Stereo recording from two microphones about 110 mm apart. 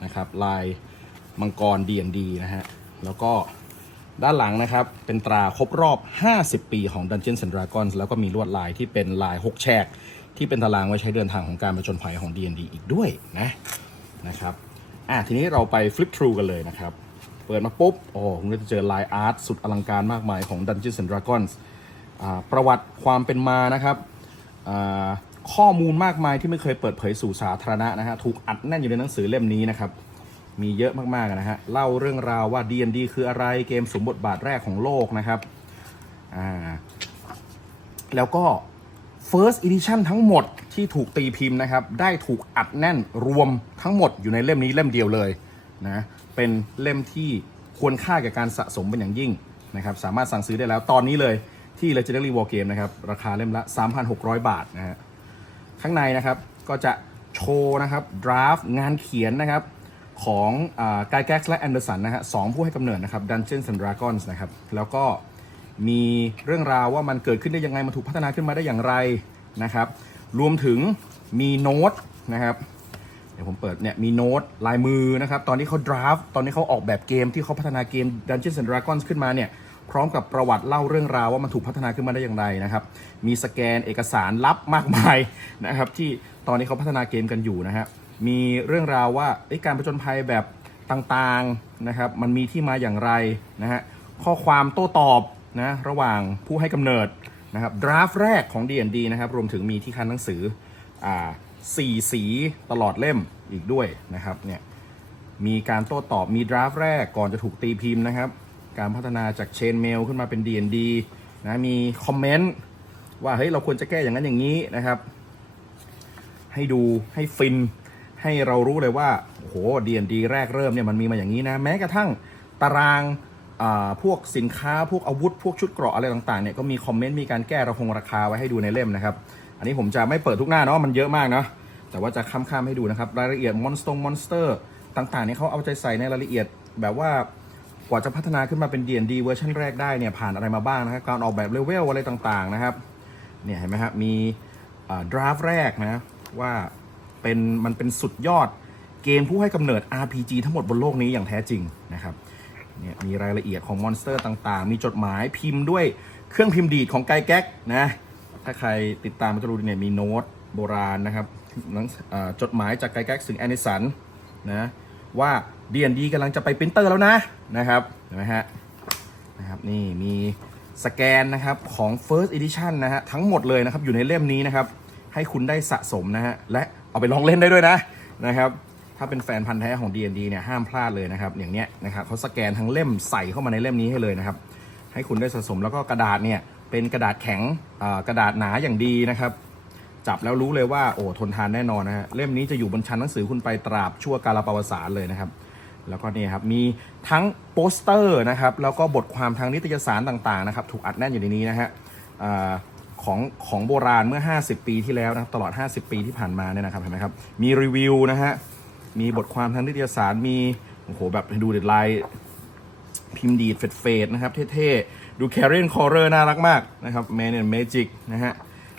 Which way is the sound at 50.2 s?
30° left (ahead or behind).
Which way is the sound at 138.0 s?
20° left (ahead or behind).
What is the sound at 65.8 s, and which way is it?
Speech, 25° left (ahead or behind).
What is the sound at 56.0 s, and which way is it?
A man's voice, 20° left (ahead or behind).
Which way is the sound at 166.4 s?
15° left (ahead or behind).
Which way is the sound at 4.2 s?
70° left (ahead or behind).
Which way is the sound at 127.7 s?
20° left (ahead or behind).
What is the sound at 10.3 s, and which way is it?
A man's voice, 90° left.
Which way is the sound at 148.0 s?
20° left (ahead or behind).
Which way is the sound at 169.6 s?
20° left (ahead or behind).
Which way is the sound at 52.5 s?
10° left (ahead or behind).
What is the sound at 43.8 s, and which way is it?
A man's voice, 30° left (ahead or behind).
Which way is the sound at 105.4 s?
15° left (ahead or behind).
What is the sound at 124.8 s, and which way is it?
Speech, 25° left (ahead or behind).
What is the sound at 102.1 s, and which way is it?
Speech, 15° left (ahead or behind).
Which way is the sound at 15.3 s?
60° left (ahead or behind).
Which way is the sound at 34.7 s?
30° left (ahead or behind).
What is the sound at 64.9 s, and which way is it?
A man's voice, 25° left (ahead or behind).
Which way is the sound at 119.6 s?
25° left (ahead or behind).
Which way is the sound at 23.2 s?
50° left (ahead or behind).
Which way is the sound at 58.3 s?
10° left (ahead or behind).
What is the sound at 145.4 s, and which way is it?
Speech, 20° left (ahead or behind).